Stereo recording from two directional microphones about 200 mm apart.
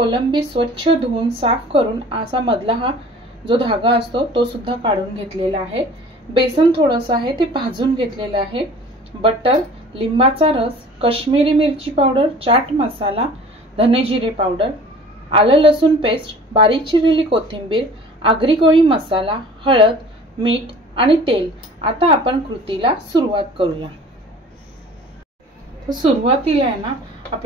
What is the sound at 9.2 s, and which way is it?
A woman's voice, 25° right (ahead or behind).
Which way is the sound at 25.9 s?
25° right (ahead or behind).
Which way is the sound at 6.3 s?
25° right (ahead or behind).